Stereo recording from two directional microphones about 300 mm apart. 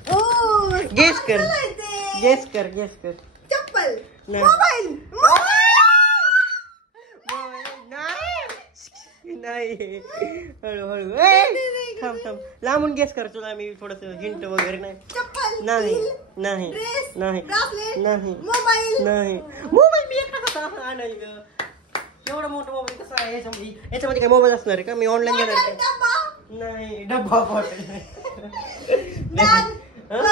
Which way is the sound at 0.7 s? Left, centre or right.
Centre.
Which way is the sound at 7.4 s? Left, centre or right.
Centre.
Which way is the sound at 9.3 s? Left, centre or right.
Centre.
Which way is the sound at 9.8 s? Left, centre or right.
Centre.